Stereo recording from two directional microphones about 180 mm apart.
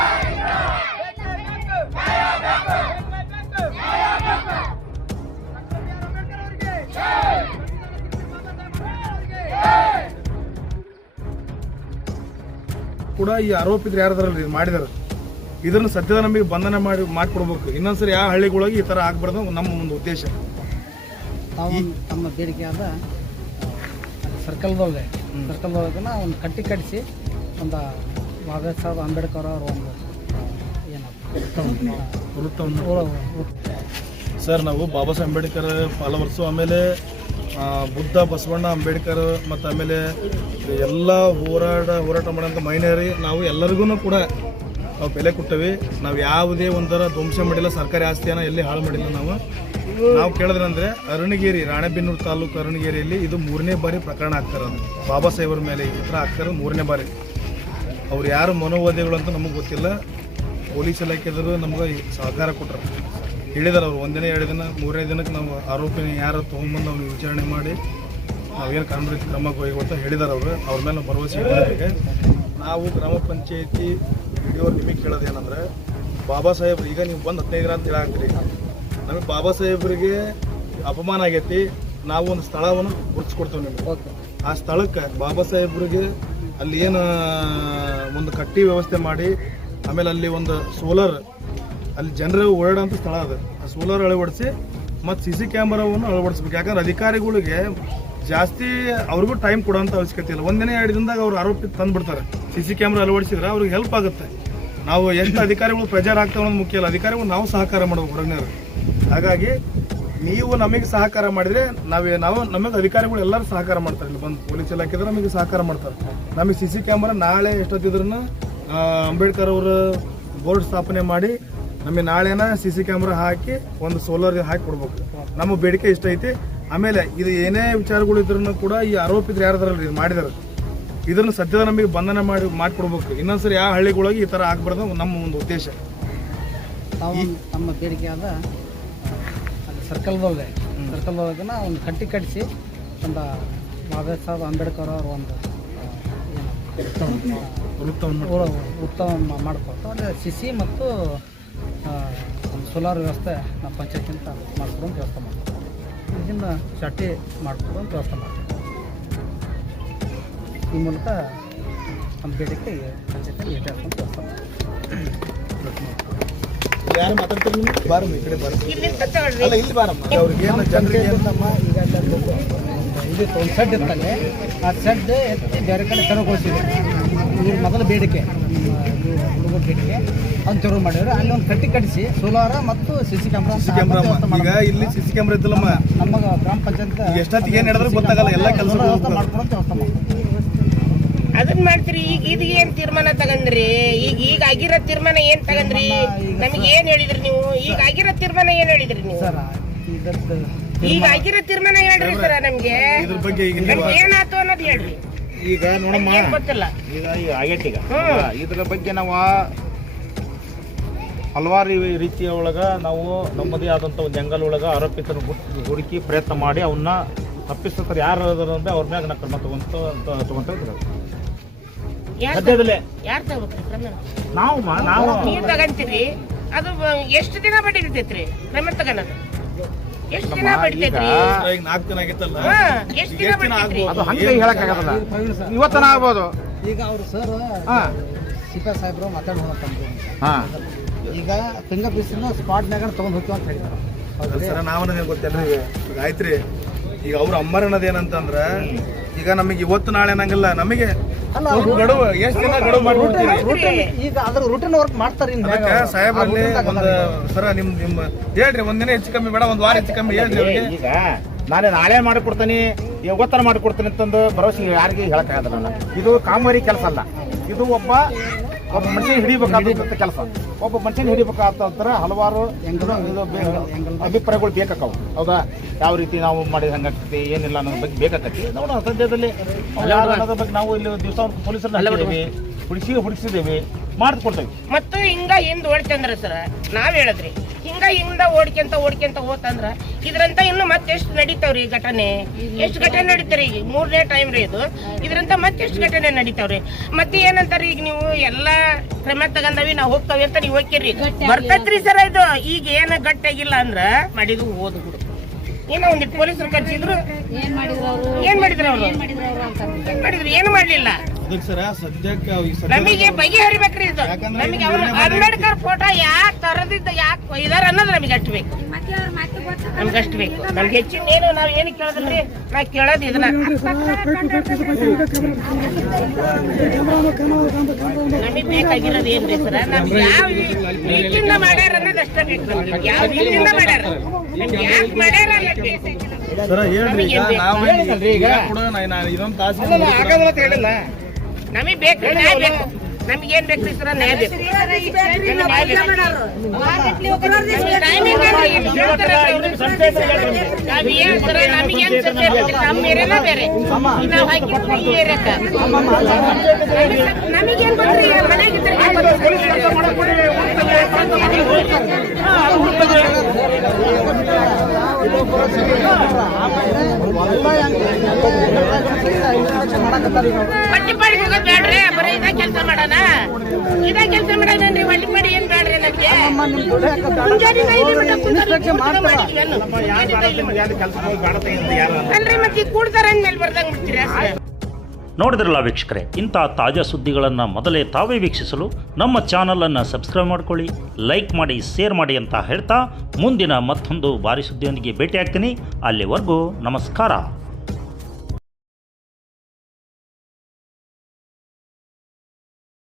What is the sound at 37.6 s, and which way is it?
Speech, 20° right (ahead or behind).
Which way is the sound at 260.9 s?
35° right (ahead or behind).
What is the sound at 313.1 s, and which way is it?
Speech, centre (ahead or behind).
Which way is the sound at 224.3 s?
20° right (ahead or behind).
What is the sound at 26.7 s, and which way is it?
Speech, 5° left (ahead or behind).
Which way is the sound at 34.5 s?
25° right (ahead or behind).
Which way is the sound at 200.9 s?
35° right (ahead or behind).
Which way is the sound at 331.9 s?
40° right (ahead or behind).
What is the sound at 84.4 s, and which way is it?
Speech, 40° right (ahead or behind).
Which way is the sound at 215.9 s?
10° right (ahead or behind).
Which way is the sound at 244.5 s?
10° left (ahead or behind).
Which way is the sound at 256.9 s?
15° right (ahead or behind).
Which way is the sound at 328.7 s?
10° right (ahead or behind).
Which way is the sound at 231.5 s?
15° left (ahead or behind).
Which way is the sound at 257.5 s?
Centre (ahead or behind).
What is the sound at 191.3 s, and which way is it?
Speech, 35° right (ahead or behind).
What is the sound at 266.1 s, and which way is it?
Speech, 20° right (ahead or behind).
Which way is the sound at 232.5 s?
5° right (ahead or behind).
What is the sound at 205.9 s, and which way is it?
Speech, 35° right (ahead or behind).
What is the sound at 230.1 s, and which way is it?
Speech, 5° right (ahead or behind).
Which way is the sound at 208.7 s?
25° right (ahead or behind).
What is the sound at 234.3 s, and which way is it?
Speech, 10° right (ahead or behind).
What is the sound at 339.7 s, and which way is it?
Speech, 65° right (ahead or behind).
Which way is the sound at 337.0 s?
Centre (ahead or behind).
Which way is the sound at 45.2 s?
30° right (ahead or behind).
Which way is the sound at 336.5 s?
25° left (ahead or behind).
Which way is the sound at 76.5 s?
35° right (ahead or behind).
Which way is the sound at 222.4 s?
15° right (ahead or behind).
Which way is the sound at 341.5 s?
Centre (ahead or behind).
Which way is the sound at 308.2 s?
10° right (ahead or behind).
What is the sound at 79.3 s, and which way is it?
Speech, 40° right (ahead or behind).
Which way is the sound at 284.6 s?
5° right (ahead or behind).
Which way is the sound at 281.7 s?
15° right (ahead or behind).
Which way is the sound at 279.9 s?
15° right (ahead or behind).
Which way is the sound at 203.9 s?
45° right (ahead or behind).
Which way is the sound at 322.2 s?
5° right (ahead or behind).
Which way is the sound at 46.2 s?
40° right (ahead or behind).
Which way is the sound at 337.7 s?
35° right (ahead or behind).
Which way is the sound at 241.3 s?
25° left (ahead or behind).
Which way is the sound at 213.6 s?
5° right (ahead or behind).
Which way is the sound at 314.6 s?
10° right (ahead or behind).